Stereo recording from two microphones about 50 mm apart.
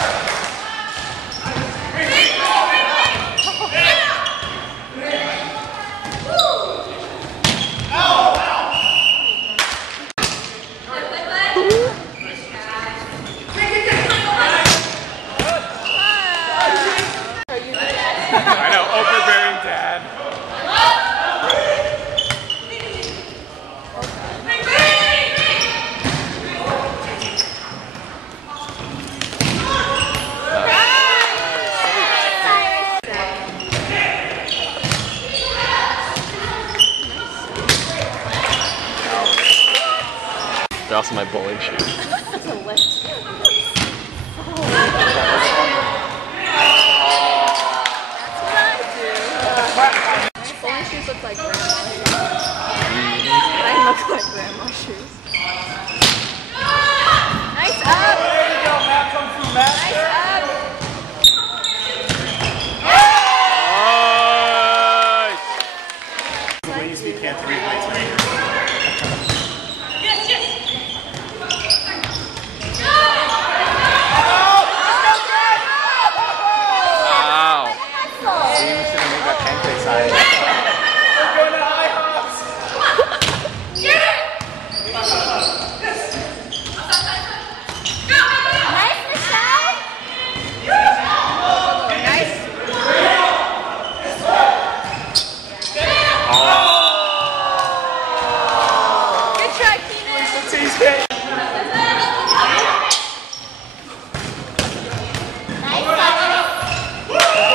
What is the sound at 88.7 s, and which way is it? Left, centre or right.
Children playing, left.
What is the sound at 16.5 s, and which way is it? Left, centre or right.
Music, centre.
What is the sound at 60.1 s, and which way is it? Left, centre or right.
Basketball bounce, right.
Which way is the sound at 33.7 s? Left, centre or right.
Centre.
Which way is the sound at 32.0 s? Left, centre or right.
Left.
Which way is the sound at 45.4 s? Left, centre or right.
Centre.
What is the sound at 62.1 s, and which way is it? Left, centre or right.
Basketball bounce, centre.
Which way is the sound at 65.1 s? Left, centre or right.
Centre.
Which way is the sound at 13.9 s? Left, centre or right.
Centre.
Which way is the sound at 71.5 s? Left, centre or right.
Centre.